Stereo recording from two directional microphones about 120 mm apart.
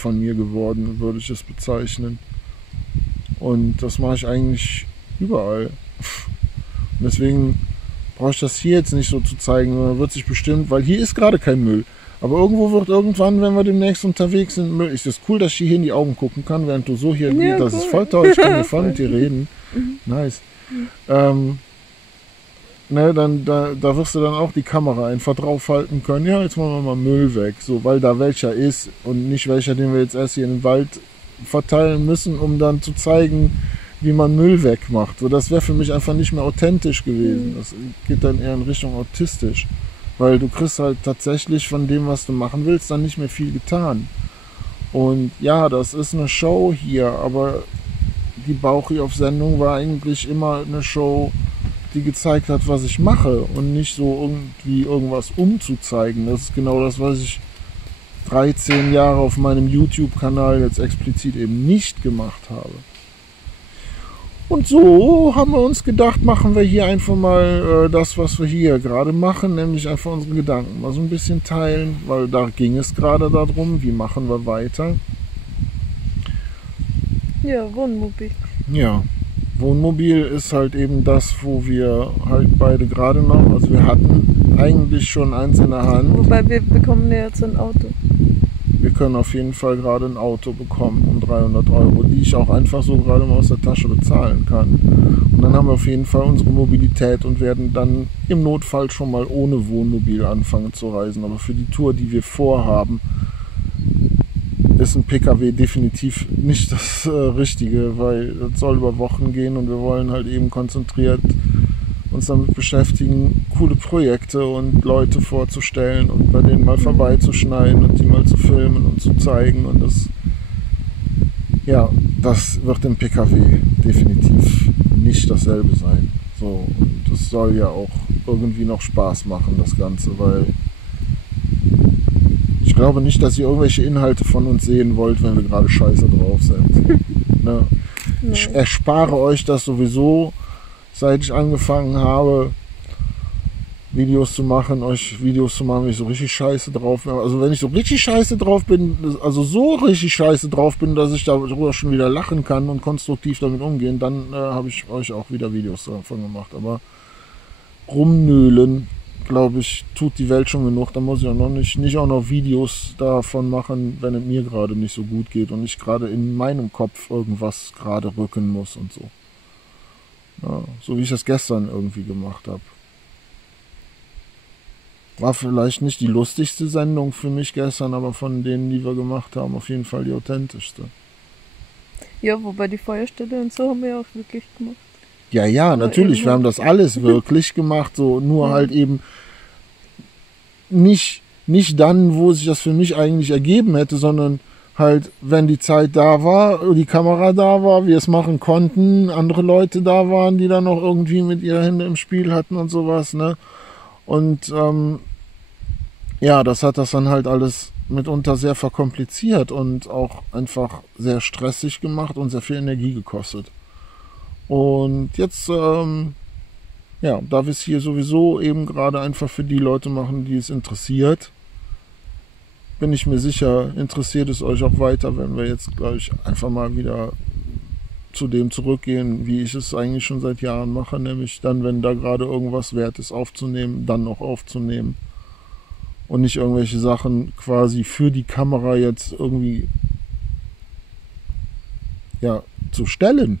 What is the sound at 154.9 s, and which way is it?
Speech, 5° right (ahead or behind).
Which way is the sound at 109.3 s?
5° right (ahead or behind).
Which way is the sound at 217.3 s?
5° right (ahead or behind).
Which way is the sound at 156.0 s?
15° right (ahead or behind).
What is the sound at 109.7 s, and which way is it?
Speech, 15° right (ahead or behind).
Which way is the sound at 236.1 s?
Centre (ahead or behind).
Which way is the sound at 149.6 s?
5° right (ahead or behind).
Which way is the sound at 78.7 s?
5° right (ahead or behind).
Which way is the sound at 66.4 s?
5° right (ahead or behind).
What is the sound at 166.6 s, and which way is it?
Speech, 15° right (ahead or behind).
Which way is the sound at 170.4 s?
15° right (ahead or behind).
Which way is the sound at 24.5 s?
10° right (ahead or behind).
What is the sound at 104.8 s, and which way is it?
Speech, 5° right (ahead or behind).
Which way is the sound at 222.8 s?
5° right (ahead or behind).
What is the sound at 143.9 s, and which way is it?
Speech, 5° right (ahead or behind).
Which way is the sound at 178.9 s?
10° right (ahead or behind).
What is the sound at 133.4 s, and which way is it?
Speech, 5° right (ahead or behind).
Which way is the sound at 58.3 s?
10° right (ahead or behind).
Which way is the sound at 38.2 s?
5° right (ahead or behind).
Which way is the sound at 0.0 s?
5° right (ahead or behind).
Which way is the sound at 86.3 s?
10° left (ahead or behind).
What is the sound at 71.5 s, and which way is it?
Speech, 5° right (ahead or behind).